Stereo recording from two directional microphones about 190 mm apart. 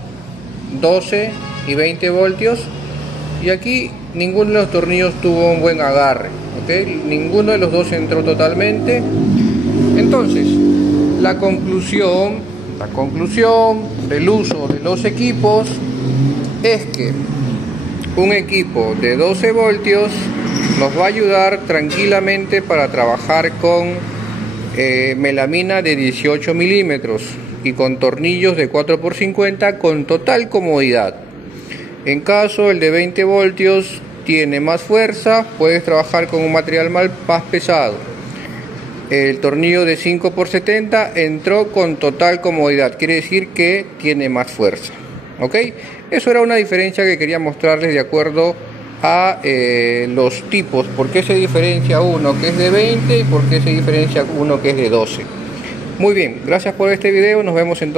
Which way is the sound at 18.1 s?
10° right (ahead or behind).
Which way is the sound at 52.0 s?
5° right (ahead or behind).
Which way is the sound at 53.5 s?
40° right (ahead or behind).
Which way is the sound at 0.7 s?
25° left (ahead or behind).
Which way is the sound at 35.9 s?
Centre (ahead or behind).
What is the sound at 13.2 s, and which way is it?
A man's voice, 5° right (ahead or behind).